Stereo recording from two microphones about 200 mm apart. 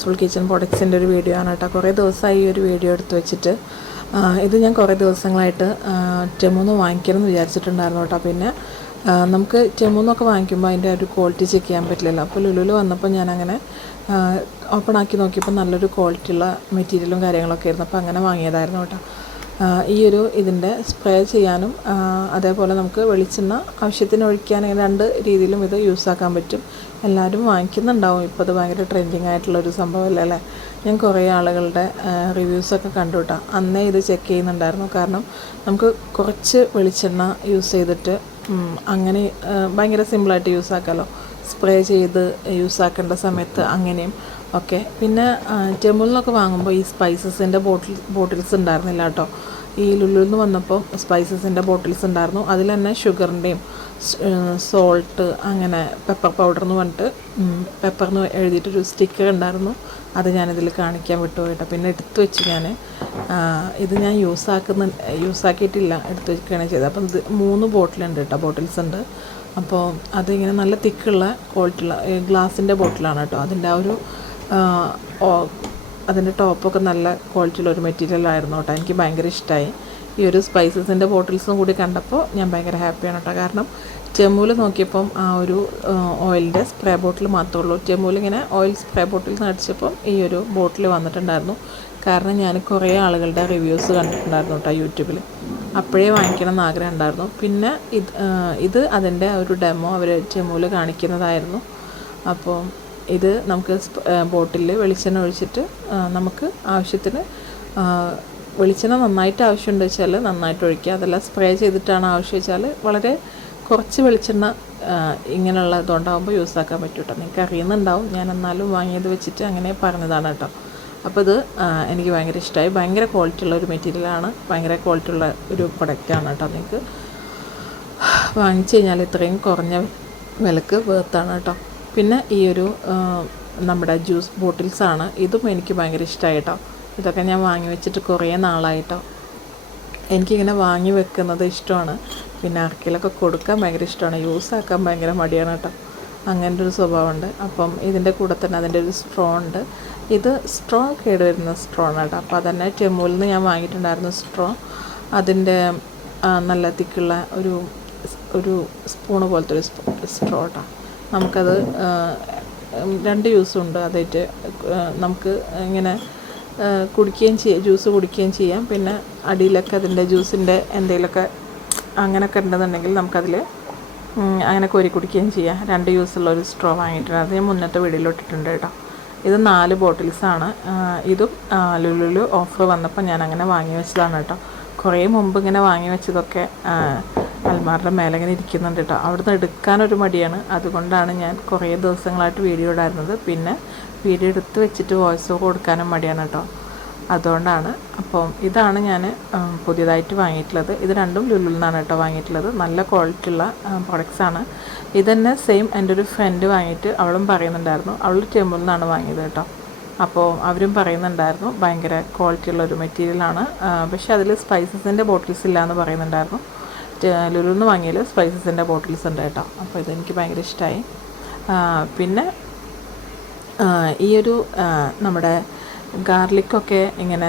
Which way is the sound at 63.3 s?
30° left (ahead or behind).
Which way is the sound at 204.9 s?
25° left (ahead or behind).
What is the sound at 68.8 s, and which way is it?
Speech, 30° left (ahead or behind).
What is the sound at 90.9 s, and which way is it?
Speech, 30° left (ahead or behind).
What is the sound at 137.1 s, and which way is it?
A woman's voice, 30° left (ahead or behind).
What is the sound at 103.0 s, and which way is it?
Speech, 30° left (ahead or behind).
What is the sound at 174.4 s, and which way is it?
A woman's voice, 25° left (ahead or behind).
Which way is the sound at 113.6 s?
30° left (ahead or behind).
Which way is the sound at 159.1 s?
35° left (ahead or behind).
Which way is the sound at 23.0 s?
30° left (ahead or behind).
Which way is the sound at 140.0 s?
30° left (ahead or behind).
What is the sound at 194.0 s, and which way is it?
Speech, 25° left (ahead or behind).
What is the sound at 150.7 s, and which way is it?
A woman's voice, 25° left (ahead or behind).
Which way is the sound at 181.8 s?
25° left (ahead or behind).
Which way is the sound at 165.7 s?
25° left (ahead or behind).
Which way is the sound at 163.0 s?
30° left (ahead or behind).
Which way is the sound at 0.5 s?
25° left (ahead or behind).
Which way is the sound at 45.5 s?
30° left (ahead or behind).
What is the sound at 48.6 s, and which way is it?
Speech, 30° left (ahead or behind).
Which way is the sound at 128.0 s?
30° left (ahead or behind).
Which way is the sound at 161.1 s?
30° left (ahead or behind).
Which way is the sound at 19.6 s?
30° left (ahead or behind).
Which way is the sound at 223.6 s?
25° left (ahead or behind).